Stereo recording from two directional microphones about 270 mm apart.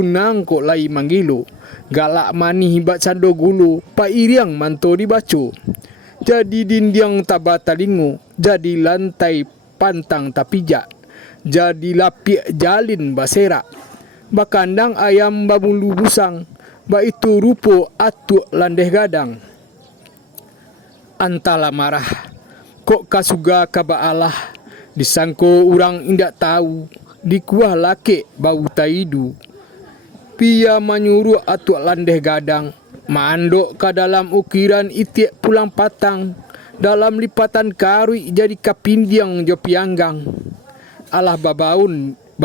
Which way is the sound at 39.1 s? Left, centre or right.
Left.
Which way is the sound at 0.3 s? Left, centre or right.
Left.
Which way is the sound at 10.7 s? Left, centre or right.
Left.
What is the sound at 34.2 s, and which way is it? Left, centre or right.
Speech, left.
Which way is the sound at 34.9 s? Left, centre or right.
Left.